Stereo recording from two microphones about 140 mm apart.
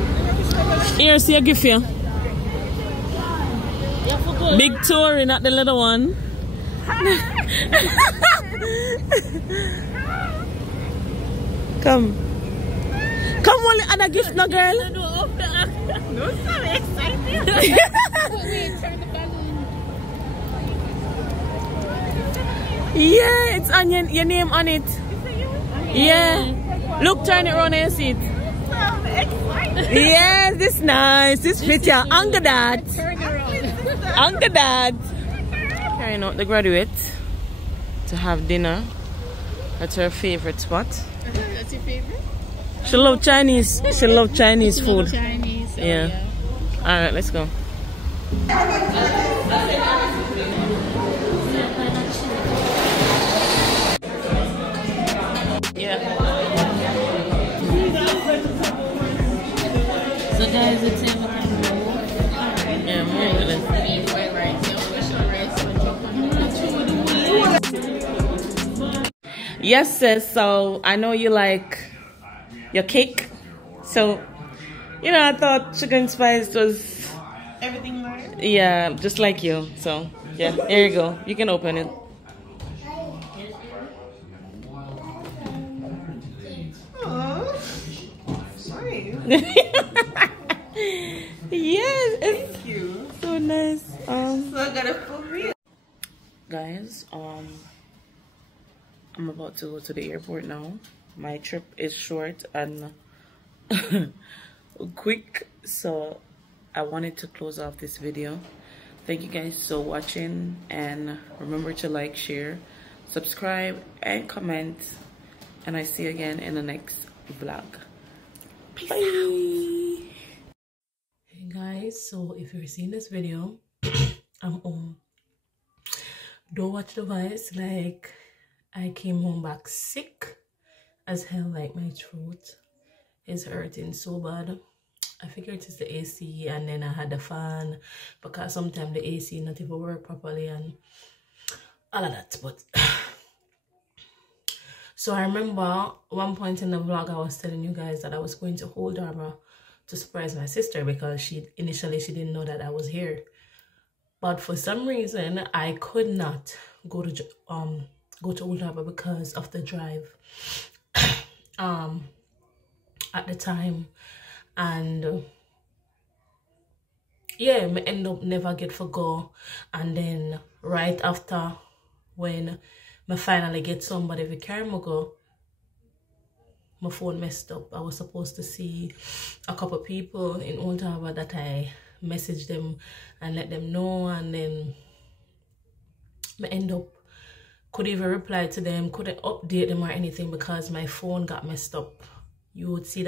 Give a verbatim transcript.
Here, see a gift here. Big Tory, not the little one. Come. Come on, other gift, no girl. No, so excited. Wait, turn the balloon. Yeah, it's on your, your name on it. Yeah. Look, turn it around and see it. I'm excited. Yes, this is nice. This fits ya. Anchor that. Anchor that. Carrying out the graduate to have dinner. That's her favorite spot. That's your favorite? She loves Chinese. She loves Chinese she food. Love Chinese. Oh, yeah. yeah. All right, let's go. Yeah. So guys, it's in yeah, more than white rice, yes, sis. So I know you like your cake. So, you know, I thought Sugar and Spice was everything right? Yeah, just like you. So, yeah, there you go. You can open it. Yes, it's thank you. So nice. Um, so I got a full meal. Guys, um, I'm about to go to the airport now. My trip is short and quick, so I wanted to close off this video. Thank you guys for watching, and remember to like, share, subscribe, and comment. And I see you again in the next vlog. Peace Bye. Out. Hey guys, so if you're seeing this video, I'm home. Don't watch the voice. Like, I came home back sick as hell. Like, my throat is hurting so bad. I figured it's the A C, and then I had the fan because sometimes the A C not even work properly and all of that. But so I remember one point in the vlog I was telling you guys that I was going to Old Harbor to surprise my sister because she initially she didn't know that I was here. But for some reason I could not go to um go to Old Harbor because of the drive um at the time, and uh, yeah, I end up never get for go. And then right after when I finally get somebody to carry me go, my phone messed up. I was supposed to see a couple of people in Old Harbor that I messaged them and let them know, and then I end up could even reply to them, couldn't update them or anything because my phone got messed up. You would see that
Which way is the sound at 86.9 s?
20° left (ahead or behind).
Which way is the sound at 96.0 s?
15° left (ahead or behind).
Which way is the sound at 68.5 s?
Centre (ahead or behind).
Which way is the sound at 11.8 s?
20° left (ahead or behind).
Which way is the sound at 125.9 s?
20° left (ahead or behind).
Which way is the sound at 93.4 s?
20° left (ahead or behind).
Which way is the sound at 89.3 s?
5° left (ahead or behind).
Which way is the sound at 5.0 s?
30° left (ahead or behind).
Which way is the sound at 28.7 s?
15° left (ahead or behind).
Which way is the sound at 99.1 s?
10° left (ahead or behind).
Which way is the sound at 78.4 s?
5° left (ahead or behind).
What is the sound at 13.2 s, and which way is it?
Speech, 25° left (ahead or behind).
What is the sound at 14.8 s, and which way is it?
Vehicle, 75° right (ahead or behind).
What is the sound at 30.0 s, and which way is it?
Speech, 15° left (ahead or behind).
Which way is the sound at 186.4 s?
15° left (ahead or behind).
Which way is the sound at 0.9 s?
40° left (ahead or behind).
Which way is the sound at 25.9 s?
20° left (ahead or behind).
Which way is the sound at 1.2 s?
60° left (ahead or behind).